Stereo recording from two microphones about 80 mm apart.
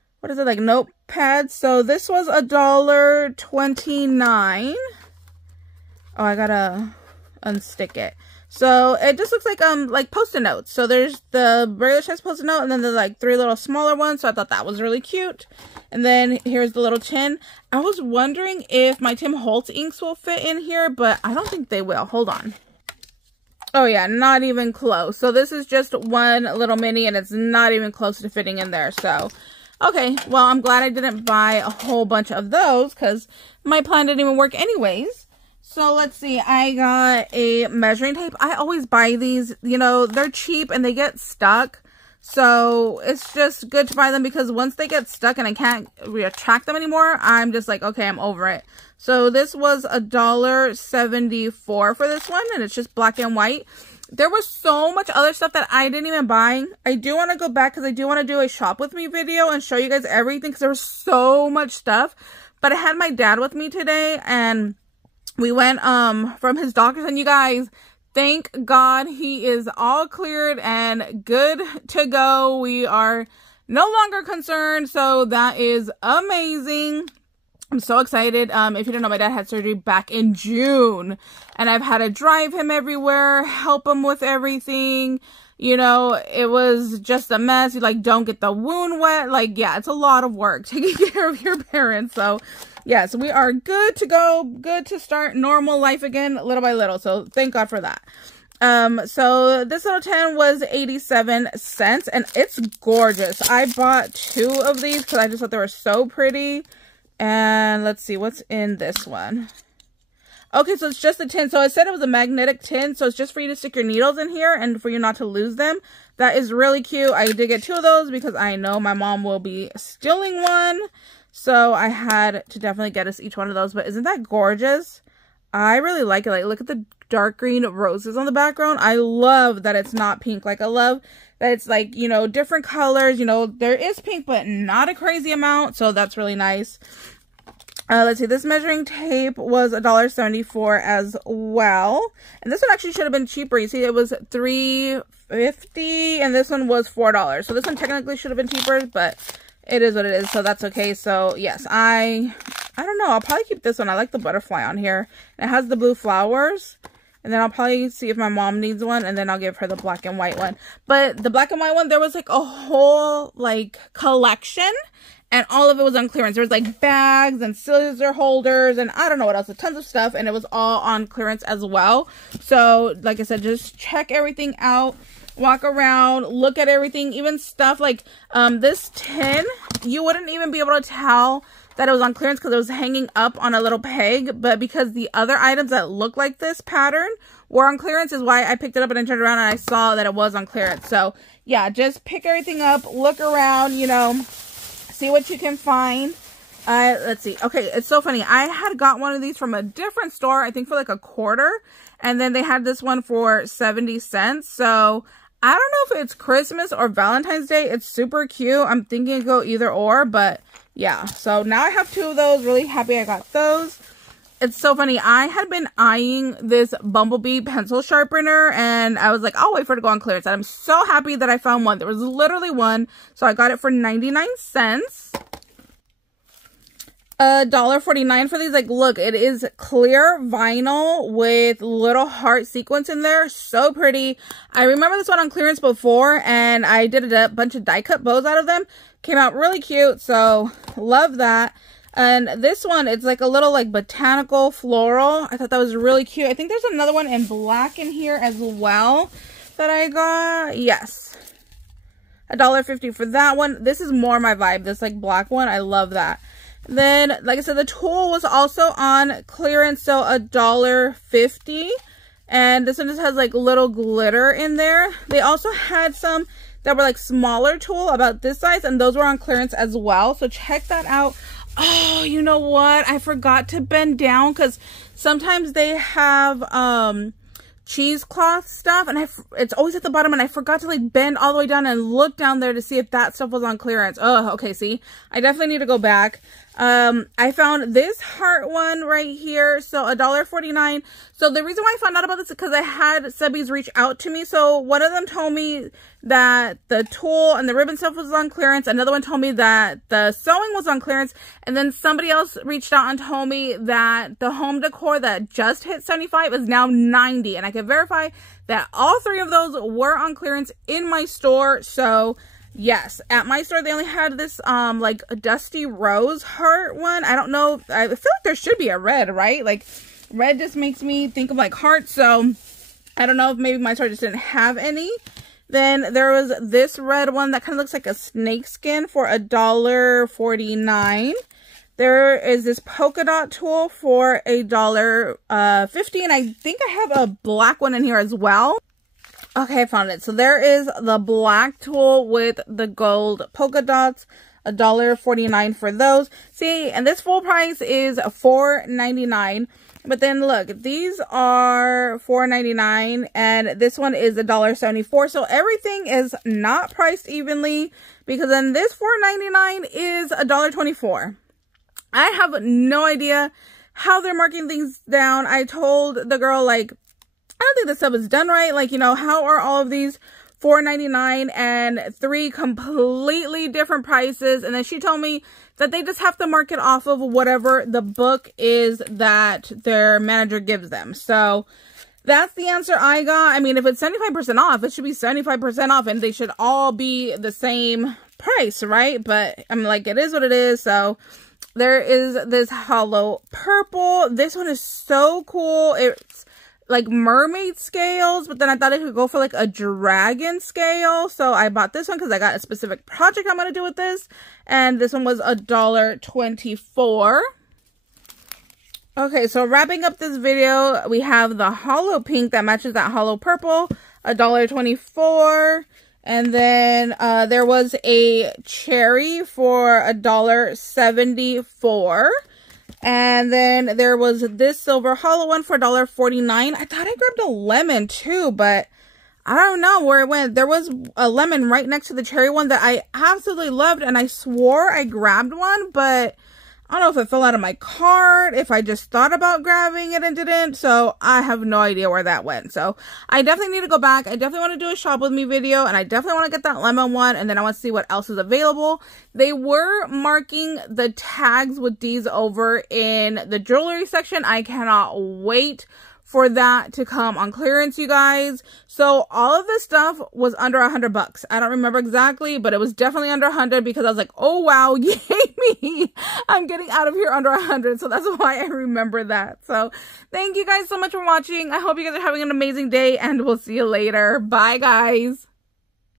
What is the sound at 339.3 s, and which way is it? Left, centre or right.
Speech, right.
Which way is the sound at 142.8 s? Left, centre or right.
Right.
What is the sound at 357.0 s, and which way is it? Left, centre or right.
Speech, right.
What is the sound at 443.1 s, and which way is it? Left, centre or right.
Speech, right.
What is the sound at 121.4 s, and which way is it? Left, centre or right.
Speech, right.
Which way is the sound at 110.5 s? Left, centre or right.
Right.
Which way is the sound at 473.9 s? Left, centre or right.
Right.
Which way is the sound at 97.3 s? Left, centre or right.
Right.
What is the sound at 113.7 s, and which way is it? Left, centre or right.
Speech, right.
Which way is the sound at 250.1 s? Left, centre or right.
Right.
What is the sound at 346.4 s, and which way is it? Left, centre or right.
Speech, right.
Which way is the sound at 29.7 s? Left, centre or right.
Right.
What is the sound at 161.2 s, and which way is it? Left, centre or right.
Speech, right.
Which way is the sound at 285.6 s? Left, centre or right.
Right.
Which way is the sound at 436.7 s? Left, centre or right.
Right.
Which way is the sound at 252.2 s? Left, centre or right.
Right.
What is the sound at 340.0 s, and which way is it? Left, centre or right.
Speech, right.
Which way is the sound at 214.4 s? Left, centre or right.
Right.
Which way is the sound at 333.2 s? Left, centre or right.
Right.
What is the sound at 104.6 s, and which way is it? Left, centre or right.
Speech, right.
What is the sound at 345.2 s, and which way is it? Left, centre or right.
Speech, right.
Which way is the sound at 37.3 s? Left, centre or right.
Right.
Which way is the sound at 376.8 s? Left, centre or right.
Right.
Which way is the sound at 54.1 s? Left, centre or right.
Right.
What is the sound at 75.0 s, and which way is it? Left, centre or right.
Speech, right.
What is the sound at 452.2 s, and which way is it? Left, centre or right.
Speech, right.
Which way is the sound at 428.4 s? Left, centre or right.
Right.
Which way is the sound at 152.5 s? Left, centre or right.
Right.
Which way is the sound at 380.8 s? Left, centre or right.
Right.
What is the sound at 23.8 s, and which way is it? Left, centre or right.
Speech, right.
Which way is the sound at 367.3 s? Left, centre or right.
Right.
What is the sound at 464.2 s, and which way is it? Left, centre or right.
A woman's voice, right.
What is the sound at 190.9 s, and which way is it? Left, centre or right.
Speech, right.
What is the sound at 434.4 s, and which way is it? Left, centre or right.
Speech, right.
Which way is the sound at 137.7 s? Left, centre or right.
Right.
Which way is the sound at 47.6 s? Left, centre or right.
Right.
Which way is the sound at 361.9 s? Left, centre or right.
Right.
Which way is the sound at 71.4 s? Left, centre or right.
Right.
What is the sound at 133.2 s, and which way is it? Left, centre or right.
Speech, right.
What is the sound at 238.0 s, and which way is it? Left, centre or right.
Speech, right.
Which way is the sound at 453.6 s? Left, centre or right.
Right.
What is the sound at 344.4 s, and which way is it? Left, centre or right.
Speech, right.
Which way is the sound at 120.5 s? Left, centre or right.
Right.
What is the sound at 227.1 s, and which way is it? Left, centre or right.
Speech, right.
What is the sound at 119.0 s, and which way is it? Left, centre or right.
Speech, right.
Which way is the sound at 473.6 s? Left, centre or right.
Centre.